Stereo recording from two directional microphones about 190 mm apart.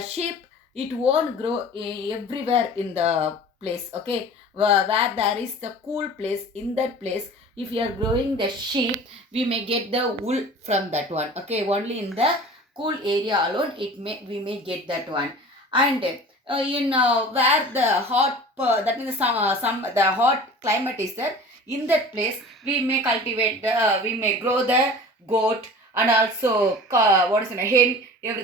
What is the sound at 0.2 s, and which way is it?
Speech, 35° right (ahead or behind).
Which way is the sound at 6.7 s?
35° right (ahead or behind).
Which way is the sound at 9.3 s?
30° right (ahead or behind).